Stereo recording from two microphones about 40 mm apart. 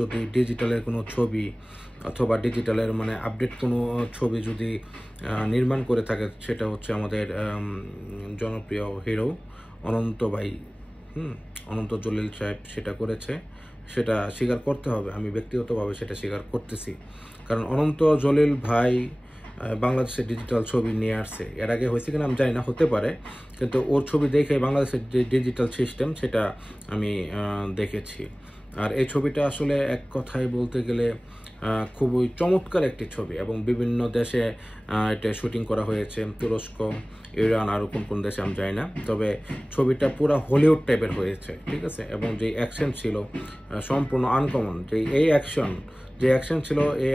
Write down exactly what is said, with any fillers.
যদি ডিজিটালের কোনো ছবি অথবা ডিজিটালের মানে আপডেট কোনো ছবি যদি নির্মাণ করে থাকে, সেটা হচ্ছে আমাদের জনপ্রিয় হিরো অনন্ত ভাই, হুম অনন্ত জলিল সাহেব সেটা করেছে। সেটা স্বীকার করতে হবে, আমি ব্যক্তিগতভাবে সেটা স্বীকার করতেছি। কারণ অনন্ত জলিল ভাই বাংলাদেশের ডিজিটাল ছবি নিয়ে আসছে। এর আগে হয়েছে কিনা আমি জানি না, হতে পারে, কিন্তু ওর ছবি দেখে বাংলাদেশের যে ডিজিটাল সিস্টেম সেটা আমি দেখেছি। আর এই ছবিটা আসলে এক কথায় বলতে গেলে খুবই চমৎকার একটি ছবি, এবং বিভিন্ন দেশে এটা শুটিং করা হয়েছে, তুরস্ক, ইরান, আরও কোন কোন দেশে আমি জানি না। তবে ছবিটা পুরো হলিউড টাইপের হয়েছে, ঠিক আছে। এবং যে অ্যাকশন ছিল সম্পূর্ণ আনকমন, যে এই অ্যাকশন যে অ্যাকশন ছিল এই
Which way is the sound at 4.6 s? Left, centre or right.
Centre.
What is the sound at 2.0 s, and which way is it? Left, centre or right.
Speech, right.